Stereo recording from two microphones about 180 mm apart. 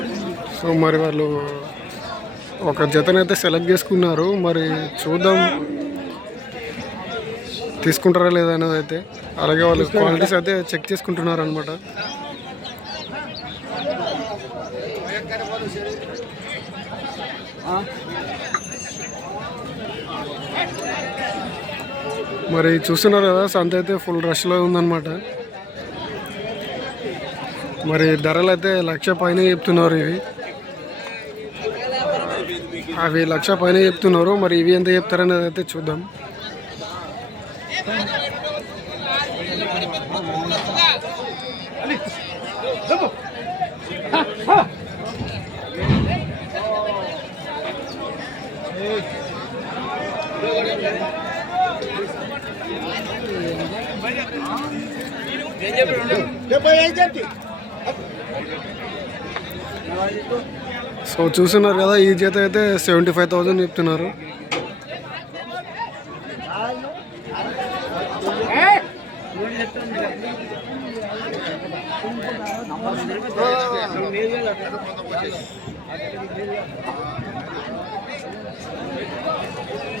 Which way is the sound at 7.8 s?
Centre (ahead or behind).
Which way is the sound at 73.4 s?
35° right (ahead or behind).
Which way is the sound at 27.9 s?
5° right (ahead or behind).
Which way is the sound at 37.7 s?
75° right (ahead or behind).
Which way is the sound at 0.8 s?
5° right (ahead or behind).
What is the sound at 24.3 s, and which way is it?
A man's voice, 5° right (ahead or behind).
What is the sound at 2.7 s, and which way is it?
Speech, 10° right (ahead or behind).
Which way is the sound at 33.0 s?
Centre (ahead or behind).